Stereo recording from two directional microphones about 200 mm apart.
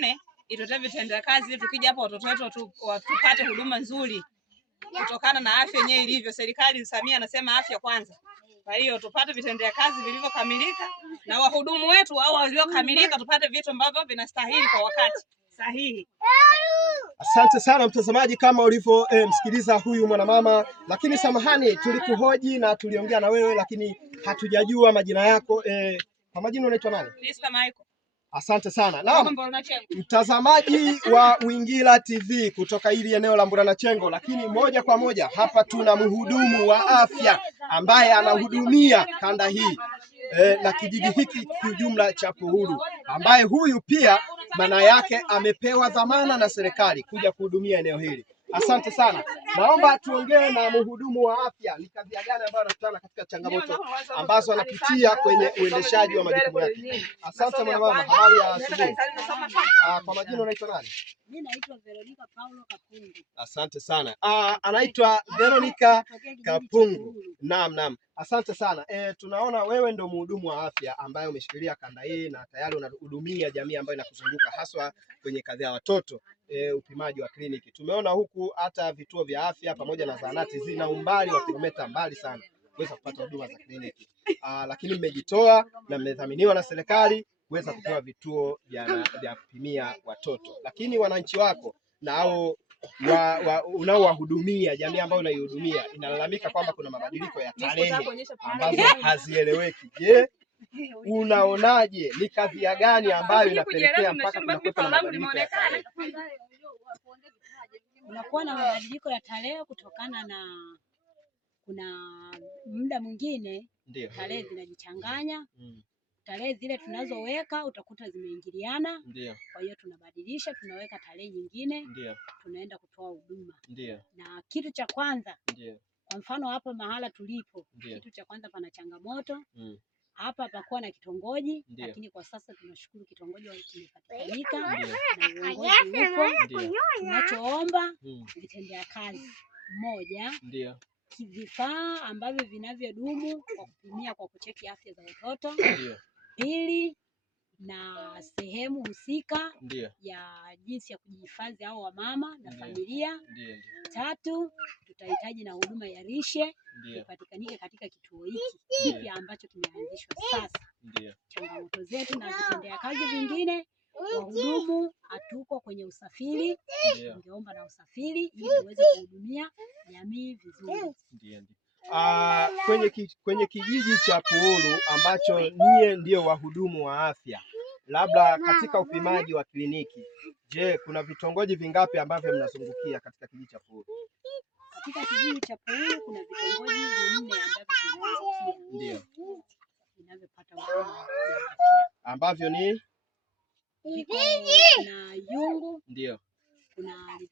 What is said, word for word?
Itote vitendea kazi tukija hapo watoto wetu tupate huduma nzuri kutokana na afya yenyewe ilivyo. Serikali Samia anasema afya kwanza. Kwa hiyo tupate vitendea kazi vilivyokamilika na wahudumu wetu au waliokamilika tupate vitu ambavyo vinastahili kwa wakati sahihi. Asante sana mtazamaji, kama ulivyo eh, msikiliza huyu mwanamama. Lakini samahani, tulikuhoji na tuliongea na wewe lakini hatujajua majina yako. Eh, kwa majina unaitwa nani? Mister Michael. Asante sana. Na mtazamaji wa Wingila T V kutoka hili eneo la Mburanachengo, lakini moja kwa moja hapa tuna mhudumu wa afya ambaye anahudumia kanda hii e, na kijiji hiki kiujumla cha Puhuru, ambaye huyu pia maana yake amepewa dhamana na serikali kuja kuhudumia eneo hili. Asante sana. Naomba tuongee na mhudumu wa afya, ni kazi gani ambayo anakutana katika changamoto ambazo anapitia kwenye uendeshaji wa majukumu yake. Asante mama, habari ya asubuhi. Ah, kwa majina unaitwa nani? Mimi naitwa Veronica Paulo Kapungu. Asante sana. Ah, anaitwa Veronica Kapungu. Naam, naam. Asante sana. E, tunaona wewe ndio mhudumu wa afya ambaye umeshikilia kanda hii na tayari unahudumia jamii ambayo inakuzunguka haswa kwenye kadhi ya watoto. E, upimaji wa kliniki. Tumeona huku hata vituo vya afya pamoja na zahanati zina umbali wa kilomita mbali sana kuweza kupata huduma za kliniki. Ah, lakini mmejitoa na mmedhaminiwa na serikali kuweza kutoa vituo vya vya kupimia watoto. Lakini wananchi wako na hao wa, wa, unaowahudumia jamii ambayo unaihudumia inalalamika kwamba kuna mabadiliko ya tarehe ambazo hazieleweki. Je, unaonaje, ni kazi gani ambayo inapelekea mpaka tunakuwa na mabadiliko ya tarehe? Unakuwa na mabadiliko ya tarehe kutokana na kuna muda mwingine tarehe zinajichanganya. Mm. Tarehe zile tunazoweka utakuta zimeingiliana. Ndio. Kwa hiyo tunabadilisha, tunaweka tarehe nyingine. Ndio. Tunaenda kutoa huduma. Ndio. Na kitu cha kwanza, ndio, kwa mfano hapa mahala tulipo, Ndiyo. kitu cha kwanza pana changamoto. Mm. Hapa pakuwa na kitongoji. Ndiyo. Lakini kwa sasa tunashukuru kitongoji kimepatikanika na uongozi upo. Tunachoomba mm. vitendea kazi moja, Ndiyo. vifaa ambavyo vinavyodumu kwa kupimia kwa kucheki afya za watoto. Ndiyo. Pili, na sehemu husika Ndiyo. ya jinsi ya kujihifadhi hao wamama na Ndiyo. familia. Ndiyo. Tatu, tutahitaji na huduma ya lishe ipatikanike katika kituo hiki kipi ambacho kimeanzishwa sasa. Ndiyo. Changamoto zetu na vitendea kazi vingine, wahudumu hatuko kwenye usafiri. Tungeomba na usafiri ili tuweze kuhudumia jamii vizuri. Ndiyo. Ah, kwenye ki, kwenye kijiji cha Puhuru ambacho niye ndio wahudumu wa afya, labda katika upimaji wa kliniki, je, kuna vitongoji vingapi ambavyo mnazungukia katika kijiji cha Puhuru? Katika kijiji cha Puhuru kuna vitongoji vinne ambavyo tunazungukia. Ndio. Vinavyopata huduma ambavyo ni kuna Yungu. Ndio. Kuna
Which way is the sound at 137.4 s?
15° left (ahead or behind).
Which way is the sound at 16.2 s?
10° right (ahead or behind).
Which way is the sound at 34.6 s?
20° left (ahead or behind).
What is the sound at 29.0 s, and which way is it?
A man's voice, 15° left (ahead or behind).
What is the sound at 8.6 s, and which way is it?
A man's voice, 15° left (ahead or behind).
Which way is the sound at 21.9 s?
Centre (ahead or behind).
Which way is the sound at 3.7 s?
20° left (ahead or behind).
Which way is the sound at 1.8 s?
20° left (ahead or behind).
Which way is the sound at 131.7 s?
10° left (ahead or behind).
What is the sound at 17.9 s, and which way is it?
A man's voice, 15° left (ahead or behind).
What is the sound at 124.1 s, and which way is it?
Speech, 10° left (ahead or behind).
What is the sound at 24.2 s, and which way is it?
A man's voice, 20° left (ahead or behind).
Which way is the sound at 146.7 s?
10° left (ahead or behind).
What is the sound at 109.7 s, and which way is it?
Speech, 10° left (ahead or behind).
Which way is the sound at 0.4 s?
55° left (ahead or behind).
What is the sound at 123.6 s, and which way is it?
Speech, 25° left (ahead or behind).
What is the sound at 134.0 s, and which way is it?
Speech, 50° right (ahead or behind).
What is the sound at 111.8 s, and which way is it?
Speech, 10° left (ahead or behind).